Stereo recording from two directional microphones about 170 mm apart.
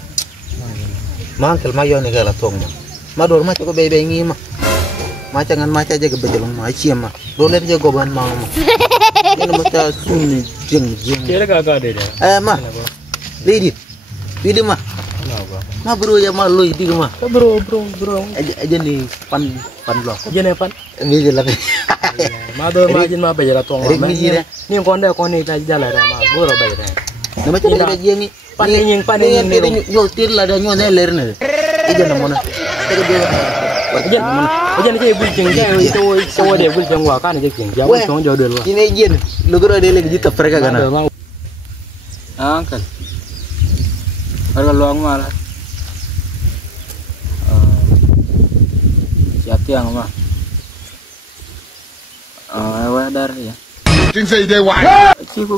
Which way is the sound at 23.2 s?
45° left (ahead or behind).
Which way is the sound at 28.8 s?
45° left (ahead or behind).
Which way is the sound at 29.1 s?
25° left (ahead or behind).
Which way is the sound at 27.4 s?
10° left (ahead or behind).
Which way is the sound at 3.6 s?
25° left (ahead or behind).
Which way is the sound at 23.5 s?
20° left (ahead or behind).